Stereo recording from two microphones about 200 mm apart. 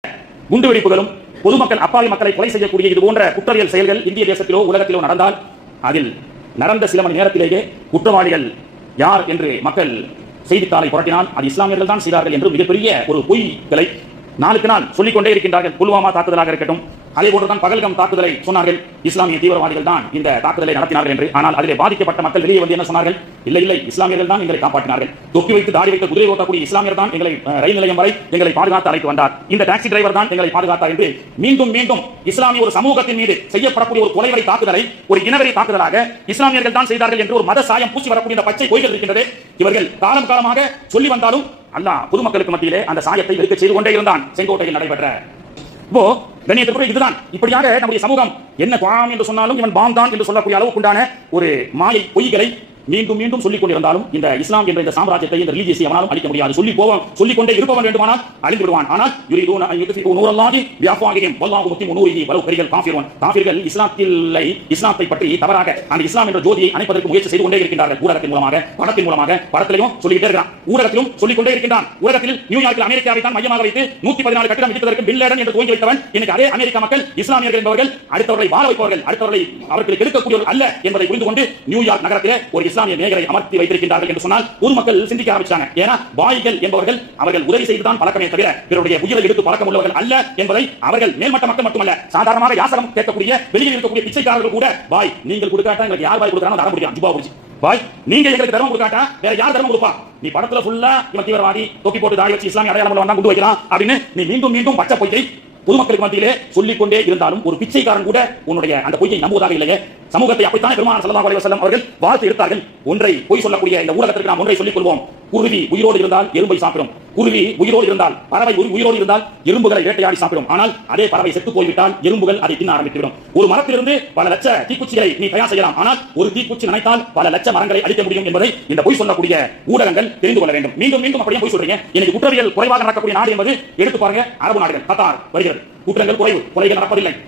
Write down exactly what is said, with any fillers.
குண்டுவெடிப்புகளும் பொதுமக்கள் அப்பாவி மக்களை கொலை செய்யக்கூடிய இது போன்ற குற்றவியல் செயல்கள் இந்திய தேசத்திலோ உலகத்திலோ நடந்தால் அதில் நடந்த சில மணி நேரத்திலேயே குற்றவாளிகள் யார் என்று மக்கள் செய்தித்தாளை புரட்டினால் அது இஸ்லாமியர்கள் தான் செய்தார்கள் என்று மிகப்பெரிய ஒரு பொய்களை நாளுக்கு நாள் சொல்லிக்கொண்டே இருக்கின்றார்கள். புல்வாமா தாக்குதலாக இருக்கட்டும், அதே போன்றுதான் பகல்காம் தாக்குதலை சொன்னார்கள், இஸ்லாமிய தீவிரவாதிகள் தான் இந்த தாக்குதலை நடத்தினார்கள் என்று. ஆனால் அதிலே பாதிக்கப்பட்ட மக்கள் வெளியே வந்து என்ன சொன்னார்கள்? இல்லை இல்லை, இஸ்லாமியர்கள் தான் எங்களை காப்பாற்றினார்கள். தொப்பி வைத்து தாடி வைத்து குதிரை ஓட்டக்கூடிய இஸ்லாமியர் தான் எங்களை ரயில் நிலையம் வரை எங்களை பாதுகாத்து அழைத்து வந்தார், இந்த டாக்ஸி டிரைவர் தான் எங்களை பாதுகாத்தார் என்று மீண்டும் மீண்டும் இஸ்லாமிய ஒரு சமூகத்தின் மீது செய்யப்படக்கூடிய ஒரு கொலைவரை தாக்குதலை ஒரு இனவெறி தாக்குதலாக இஸ்லாமியர்கள் தான் செய்தார்கள் என்று ஒரு மத சாயம் பூசி வரக்கூடிய இந்த பச்சை பொய்கள் இருக்கின்றது. இவர்கள் காலம் காலமாக சொல்லி வந்தாலும் அல்லாஹ் பொதுமக்களுக்கு மத்தியிலே அந்த சாயத்தை எடுக்க செய்து கொண்டே இருந்தான். செங்கோட்டையில் நடைபெற்ற இப்போ கண்ணியத்திற்கு இதுதான். இப்படியாக நம்முடைய சமூகம் என்ன குரான் என்று சொன்னாலும் இவன் பாம் தான் என்று சொல்லக்கூடிய அளவுக்கு உண்டான ஒரு மாயை பொய்களை மீண்டும் மீண்டும் சொல்லிக் கொண்டிருந்தாலும் இந்த இஸ்லாம் என்ற இந்த சாம்ராஜ்யத்தை இந்த ரிலீஜியஸை அவனாலும் அழிக்க முடியாது. சொல்லி போவான், சொல்லிக் கொண்டே இருப்பவன் வேண்டுமானால் அழிந்து விடுவான். ஆனால் யுரிதூன அன் யுத்ஃபிஉ நூரல்லாஹி பிஅஃவாஹிஹிம் வல்லாஹு முத்திம்மு நூரிஹி வலவ் கரிஹல் காஃபிரூன். காஃபிர்கள் இஸ்லாத்தில் இஸ்லாத்தை பற்றி தவறாக அந்த இஸ்லாம் என்ற ஜோதியை அணைப்பதற்கு முயற்சி செய்து கொண்டே இருக்கின்றார்கள். ஊடகத்தின் மூலமாக, படத்தின் மூலமாக, படத்திலையும் சொல்லிக்கிட்டே இருக்கிறான், ஊடகத்திலும் சொல்லிக் கொண்டே இருக்கின்றான். ஊடகத்தில் நியூயார்க்கில் அமெரிக்காவை தான் மையமாக வைத்து நூற்றி பதினாலு கட்டிடம் இடித்ததற்கு பின் லேடன் என்று துவங்கி வைத்தவன் இன்னைக்கு அதே அமெரிக்கா மக்கள் இஸ்லாமியர்கள் என்பவர்கள் அடுத்தவர்களை வாழ வைப்பவர்கள், அடுத்தவர்களை அவர்களுக்கு எடுக்கக்கூடியவர்கள் அல்ல என்பதை புரிந்து கொண்டு நியூயார்க் நகரத்திலே ஒரு இஸ்லாமிய மேகரை அமர்த்தி வைத்திருக்கின்றார்கள் என்று சொன்னால் பொதுமக்கள் சிந்திக்க ஆரம்பிச்சாங்க. ஏன்னா பாய்கள் என்பவர்கள் அவர்கள் உதவி செய்துதான் பழக்கமே தவிர பிறருடைய உயிரை எடுத்து பழக்கம் உள்ளவர்கள் அல்ல என்பதை அவர்கள் மேல்மட்ட மக்கள் மட்டுமல்ல, சாதாரணமாக யாசகம் கேட்கக்கூடிய வெளியில் இருக்கக்கூடிய பிச்சைக்காரர்கள் கூட பாய் நீங்கள் கொடுக்காட்டா எங்களுக்கு யார் பாய் கொடுக்கறானோ தர முடியும், ஜுபா புடிச்சு பாய் நீங்க எங்களுக்கு தர்மம் கொடுக்காட்டா வேற யார் தர்மம் கொடுப்பா? நீ படத்துல ஃபுல்லா இவன் தீவிரவாதி தொப்பி போட்டு தாடி வச்சு இஸ்லாமிய அடையாளம் வந்தா குண்டு வைக்கலாம் அப்படின்னு நீ மீண்டும் மீண்டும் பச்சை பொய்யை பொதுமக்களுக்கு மத்தியிலே சொல்லிக் கொண்டே இருந்தாலும் ஒரு பிச்சைக்காரன் கூட உன்னுடைய அந்த பொய்யை நம்புவதாக இல்லையே. சமூகத்தை அப்படித்தான் பெருமானார் ஸல்லல்லாஹு அலைஹி வஸல்லம் அவர்கள் வாழ்த்து எடுத்தார்கள். ஒன்றை பொய் சொல்லக்கூடிய இந்த ஊடகத்திற்கு நாம் ஒன்றை சொல்லிக் கொள்வோம். குருவி உயிரோடு இருந்தால் எறும்பை சாப்பிடும், குருவி உயிரோடு இருந்தால் பறவை உயிரோடு இருந்தால் எறும்புகளை வேட்டையாடி சாப்பிடும். ஆனால் அதே பறவை செத்து போய்விட்டால் எறும்புகள் அதை தின்ன ஆரம்பித்துவிடும். ஒரு மரத்திலிருந்து பல லட்ச தீக்குச்சிகளை நீ தயார் செய்யலாம், ஆனால் ஒரு தீக்குச்சி நினைத்தால் பல லட்ச மரங்களை அழிக்க முடியும் என்பதை இந்த பொய் சொல்லக்கூடிய ஊடகங்கள் தெரிந்து கொள்ள வேண்டும். மீண்டும் மீண்டும் அப்படியே பொய் சொல்றீங்க. எனக்கு குற்றவியல் குறைவாக நடக்கக்கூடிய நாடு என்பது எடுத்து பாருங்க, அரபு நாடுகள், கத்தார் வருகிறது, குற்றங்கள் குறைவு, கொலைகள் நடப்பதில்லை.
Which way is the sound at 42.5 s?
10° right (ahead or behind).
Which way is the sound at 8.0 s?
15° right (ahead or behind).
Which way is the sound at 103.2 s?
15° left (ahead or behind).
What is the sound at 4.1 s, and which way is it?
A man's voice, 25° right (ahead or behind).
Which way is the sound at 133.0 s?
15° right (ahead or behind).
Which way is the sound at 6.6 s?
25° right (ahead or behind).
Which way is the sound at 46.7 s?
15° right (ahead or behind).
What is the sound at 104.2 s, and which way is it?
A man's voice, 25° right (ahead or behind).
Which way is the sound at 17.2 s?
25° right (ahead or behind).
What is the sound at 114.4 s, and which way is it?
A man's voice, 25° right (ahead or behind).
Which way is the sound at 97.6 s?
5° left (ahead or behind).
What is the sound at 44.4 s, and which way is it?
Speech, 30° right (ahead or behind).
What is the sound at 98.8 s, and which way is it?
A man's voice, 35° right (ahead or behind).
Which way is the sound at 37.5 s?
20° right (ahead or behind).